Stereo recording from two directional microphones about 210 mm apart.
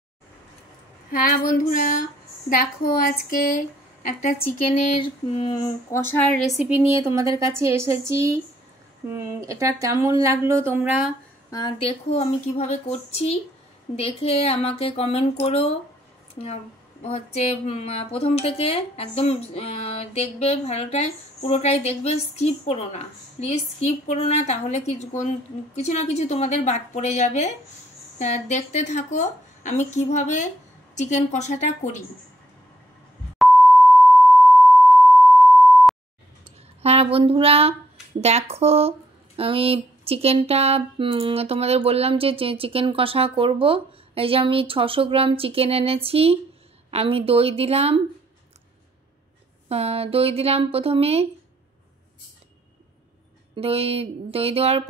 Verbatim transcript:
হ্যাঁ বন্ধুরা, দেখো আজকে একটা চিকেনের কষার রেসিপি নিয়ে তোমাদের কাছে এসেছি। এটা কেমন লাগলো তোমরা দেখো আমি কিভাবে করছি, দেখে আমাকে কমেন্ট করো। হচ্ছে প্রথম থেকে একদম দেখবে, ভালোটাই পুরোটাই দেখবে, স্কিপ করো না প্লিজ, স্কিপ করো না, তাহলে কিছু না কিছু তোমাদের বাদ পড়ে যাবে। দেখতে থাকো আমি কিভাবে চিকেন কষাটা করি। হ্যাঁ বন্ধুরা, দেখো আমি চিকেনটা তোমাদের বললাম যে চিকেন কষা করব। এই যে আমি ছশো গ্রাম চিকেন এনেছি, আমি দই দিলাম দই দিলাম প্রথমে দই দই দেওয়ার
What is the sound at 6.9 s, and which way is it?
Speech, 15° right (ahead or behind).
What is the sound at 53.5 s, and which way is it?
Speech, 30° right (ahead or behind).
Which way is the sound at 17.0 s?
30° left (ahead or behind).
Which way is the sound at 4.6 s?
25° left (ahead or behind).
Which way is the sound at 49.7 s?
30° right (ahead or behind).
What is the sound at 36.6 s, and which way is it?
Speech, 30° right (ahead or behind).